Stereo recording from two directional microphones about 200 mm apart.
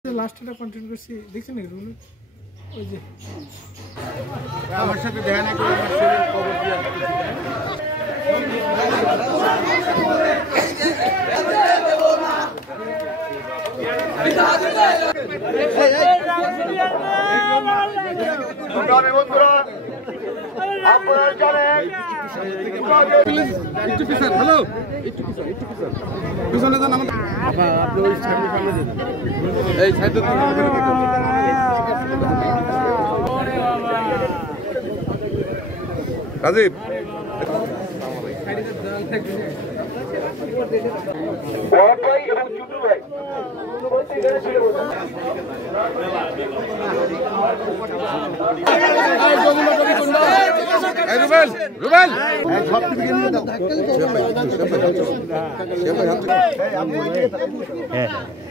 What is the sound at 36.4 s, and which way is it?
A man's voice, 10° left (ahead or behind).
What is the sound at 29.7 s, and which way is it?
Speech, centre (ahead or behind).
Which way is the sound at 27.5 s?
45° right (ahead or behind).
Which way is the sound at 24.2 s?
25° right (ahead or behind).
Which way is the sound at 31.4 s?
Centre (ahead or behind).